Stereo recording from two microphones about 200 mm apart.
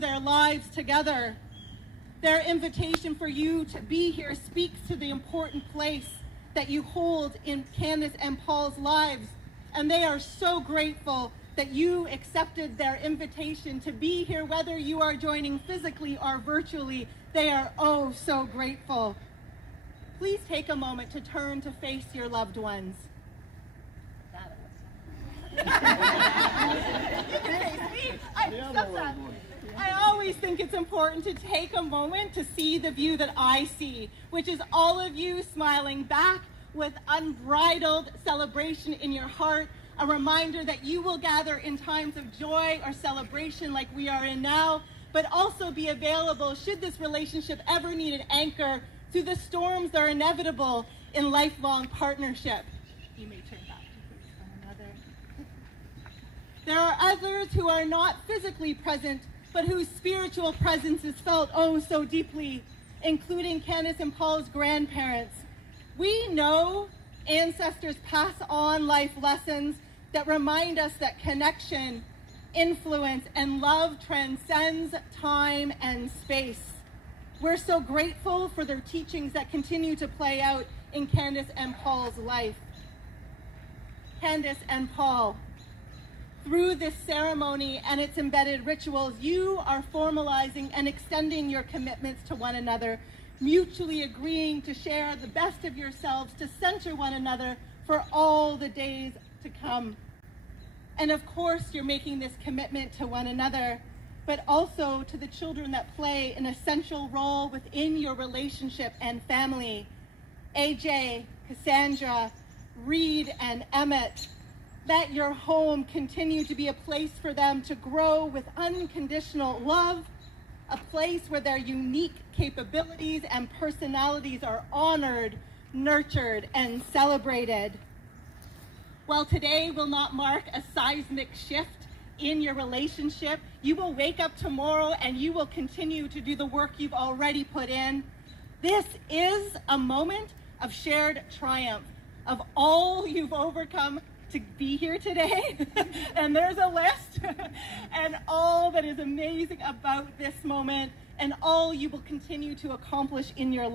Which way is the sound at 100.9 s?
25° right (ahead or behind).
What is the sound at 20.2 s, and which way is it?
A woman's voice, 25° right (ahead or behind).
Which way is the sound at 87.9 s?
25° right (ahead or behind).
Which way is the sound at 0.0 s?
30° right (ahead or behind).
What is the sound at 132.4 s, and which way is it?
A woman's voice, 30° right (ahead or behind).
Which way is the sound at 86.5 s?
30° right (ahead or behind).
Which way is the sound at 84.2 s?
25° right (ahead or behind).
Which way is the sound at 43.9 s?
25° right (ahead or behind).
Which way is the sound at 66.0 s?
25° right (ahead or behind).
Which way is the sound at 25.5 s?
25° right (ahead or behind).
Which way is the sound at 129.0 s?
25° right (ahead or behind).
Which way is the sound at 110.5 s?
25° right (ahead or behind).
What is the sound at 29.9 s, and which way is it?
A woman's voice, 25° right (ahead or behind).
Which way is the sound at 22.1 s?
25° right (ahead or behind).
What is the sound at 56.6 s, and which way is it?
A woman's voice, 25° right (ahead or behind).